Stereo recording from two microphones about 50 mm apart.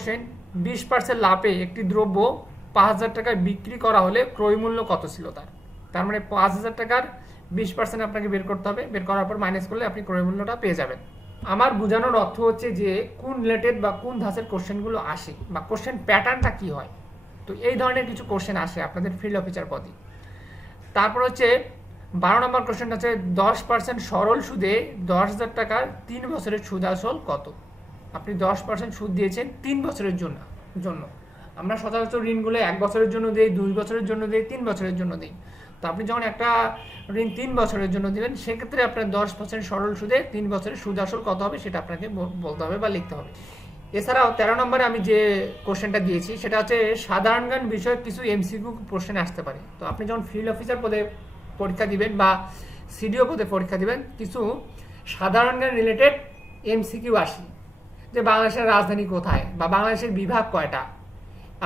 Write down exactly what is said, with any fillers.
বিশ পার্সেন্ট লাভে একটি দ্রব্য পাঁচ হাজার টাকায় বিক্রি করা হলে ক্রয় মূল্য কত ছিল তার। তার মানে পাঁচ হাজার টাকার বিশ পার্সেন্ট আপনাকে বের করতে হবে, বের করার পর মাইনাস করলে আপনি ক্রয় মূল্যটা পেয়ে যাবেন। আমার বোঝানোর অর্থ হচ্ছে যে কোন রিলেটেড বা কোন ধাঁচের কোশ্চেনগুলো আসে বা কোশ্চেন প্যাটার্নটা কি হয়। তো এই ধরনের কিছু কোশ্চেন আসে আপনাদের ফিল্ড অফিসার পদে। তারপর হচ্ছে বারো নম্বর কোশ্চেনটা হচ্ছে দশ পার্সেন্ট সরল সুদে দশ হাজার টাকার তিন বছরের সুদ আসল কত। আপনি দশ পার্সেন্ট সুদ দিয়েছেন তিন বছরের জন্য জন্য আমরা সচরাচর ঋণগুলো এক বছরের জন্য দিই, দুই বছরের জন্য দিই, তিন বছরের জন্য দিই। তো আপনি যখন একটা ঋণ তিন বছরের জন্য দিবেন সেক্ষেত্রে আপনার দশ পার্সেন্ট সরল সুদে তিন বছরের সুদ আসল কত হবে সেটা আপনাকে বলতে হবে বা লিখতে হবে। এছাড়াও তেরো নম্বরে আমি যে কোশ্চেনটা দিয়েছি সেটা হচ্ছে সাধারণ জ্ঞান বিষয়ক কিছু এমসিকিউ প্রশ্নে আসতে পারে। তো আপনি যখন ফিল্ড অফিসার পদে পরীক্ষা দিবেন বা সিডিও পদে পরীক্ষা দিবেন কিছু সাধারণ জ্ঞান রিলেটেড এমসিকিউ আসে, যে বাংলাদেশের রাজধানী কোথায় বা বাংলাদেশের বিভাগ কয়টা,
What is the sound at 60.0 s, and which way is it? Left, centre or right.
Speech, centre.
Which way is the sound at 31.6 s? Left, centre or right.
Centre.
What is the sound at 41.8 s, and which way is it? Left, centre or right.
Speech, centre.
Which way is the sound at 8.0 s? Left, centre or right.
Centre.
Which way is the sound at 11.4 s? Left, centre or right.
Centre.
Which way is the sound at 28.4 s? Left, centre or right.
Centre.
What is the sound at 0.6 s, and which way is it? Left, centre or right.
A woman's voice, centre.